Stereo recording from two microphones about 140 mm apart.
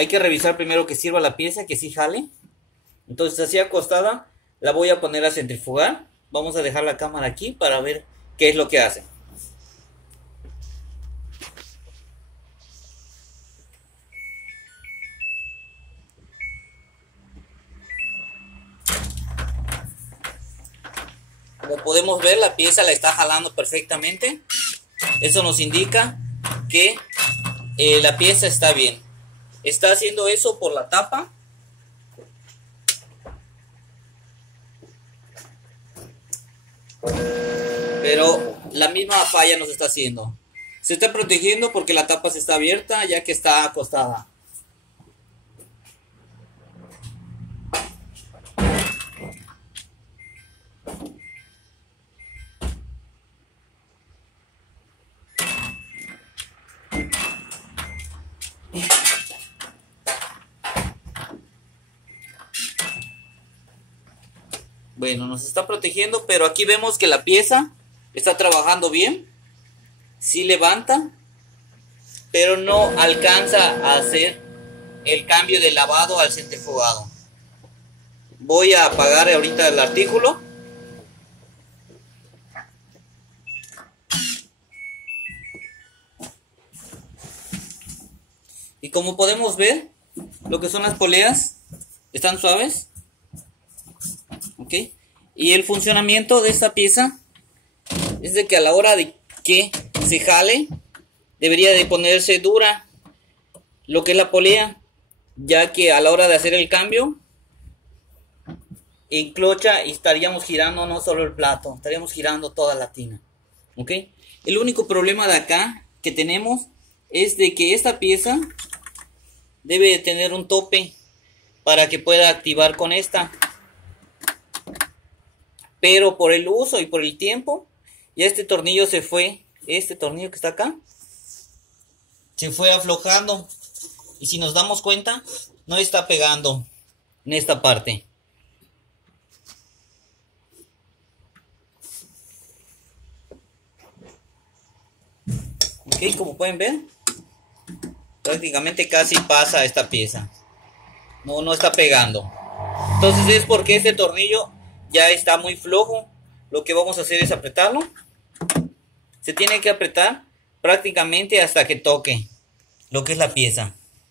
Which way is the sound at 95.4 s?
75° left (ahead or behind).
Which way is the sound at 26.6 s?
80° left.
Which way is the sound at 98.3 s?
90° left.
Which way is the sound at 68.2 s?
90° left.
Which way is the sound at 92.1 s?
70° left (ahead or behind).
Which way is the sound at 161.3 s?
90° left.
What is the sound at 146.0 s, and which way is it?
Speech, 90° left.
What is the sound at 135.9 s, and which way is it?
Speech, 75° left (ahead or behind).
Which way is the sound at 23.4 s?
85° left.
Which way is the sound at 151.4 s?
90° left.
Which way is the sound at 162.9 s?
60° left (ahead or behind).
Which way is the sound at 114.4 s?
90° left.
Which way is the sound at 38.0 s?
90° left.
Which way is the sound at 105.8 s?
90° left.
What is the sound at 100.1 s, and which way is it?
Speech, 90° left.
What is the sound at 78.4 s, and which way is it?
Speech, 90° left.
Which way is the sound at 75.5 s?
90° left.